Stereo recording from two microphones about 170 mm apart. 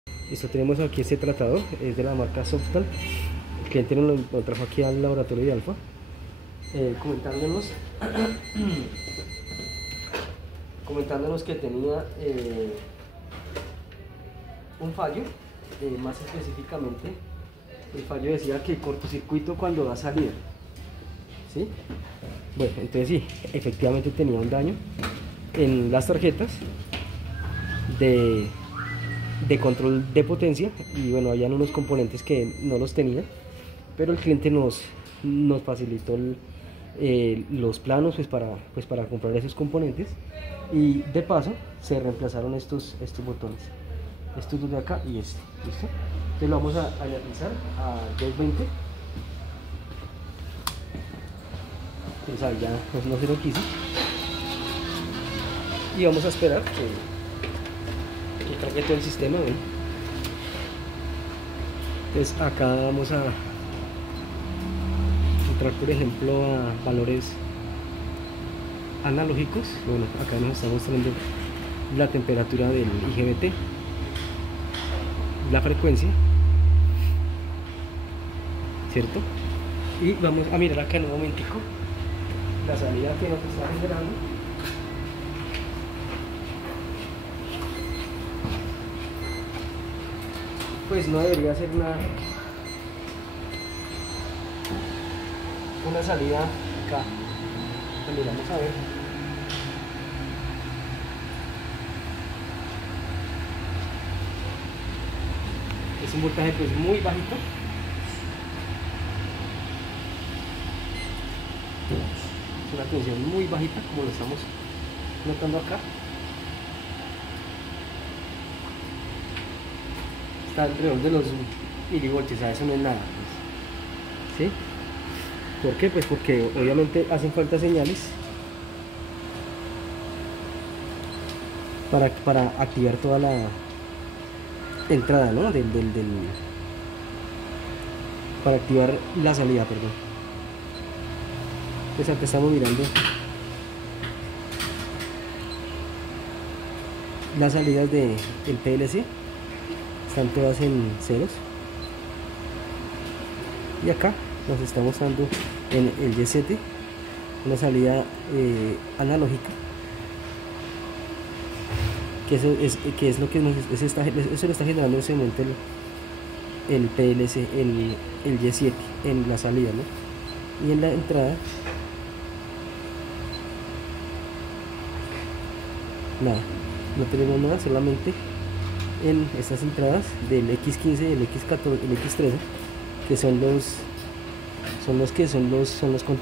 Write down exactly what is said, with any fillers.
Listo, tenemos aquí este tratador, es de la marca Softal. El cliente nos lo trajo aquí al laboratorio de Alfa, eh, comentándonos comentándonos que tenía eh, un fallo, eh, más específicamente el fallo decía que cortocircuito cuando da salida, ¿sí? Bueno, entonces sí, efectivamente tenía un daño en las tarjetas de, de control de potencia, y bueno, habían unos componentes que no los tenía, pero el cliente nos, nos facilitó el, eh, los planos pues para, pues para comprar esos componentes, y de paso se reemplazaron estos, estos botones, estos dos de acá y este, ¿listo? Entonces lo vamos a analizar a doscientos veinte. Entonces ahí ya no, no se lo quiso, y vamos a esperar que, que cargue todo el sistema. ¿Ven? Entonces acá vamos a entrar, por ejemplo, a valores analógicos. Bueno, acá nos está mostrando la temperatura del I G B T, la frecuencia, ¿cierto? Y vamos a mirar acá en un momentico la salida que nos está generando. Pues no debería ser una una salida acá. Miramos a ver. Es un voltaje pues muy bajito. Es una tensión muy bajita, como lo estamos notando acá. Está alrededor de los milivoltios, o sea, eso no es nada, pues. ¿Sí? ¿Por qué? Pues porque obviamente hacen falta señales para, para activar toda la entrada, ¿no? Del, del, del, para activar la salida, perdón. Pues acá estamos mirando las salidas del P L C, están todas en ceros, y acá nos está mostrando en el D siete una salida eh, analógica, que eso es, que es lo que nos es está, eso lo está generando en ese momento el, el P L C, el, el D siete en la salida, ¿no? Y en la entrada nada, no tenemos nada, solamente en estas entradas del X quince y el X catorce, el X trece, que son los son los que son los son los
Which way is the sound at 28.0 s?
50° right (ahead or behind).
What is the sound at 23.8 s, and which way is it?
Speech, 45° right (ahead or behind).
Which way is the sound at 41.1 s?
35° right (ahead or behind).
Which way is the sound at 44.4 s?
25° right (ahead or behind).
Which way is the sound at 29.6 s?
45° right (ahead or behind).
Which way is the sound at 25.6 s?
45° right (ahead or behind).